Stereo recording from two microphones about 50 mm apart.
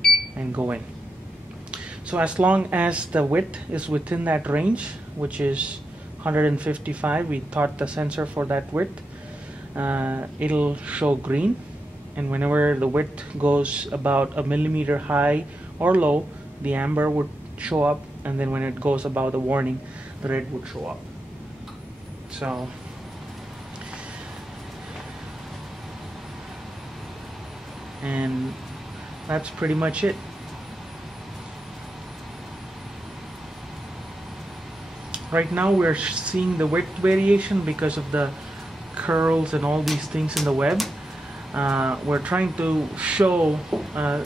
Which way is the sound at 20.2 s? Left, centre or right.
Right.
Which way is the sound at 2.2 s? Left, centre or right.
Right.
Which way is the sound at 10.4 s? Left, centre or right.
Right.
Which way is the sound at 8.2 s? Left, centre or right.
Right.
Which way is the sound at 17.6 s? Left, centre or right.
Right.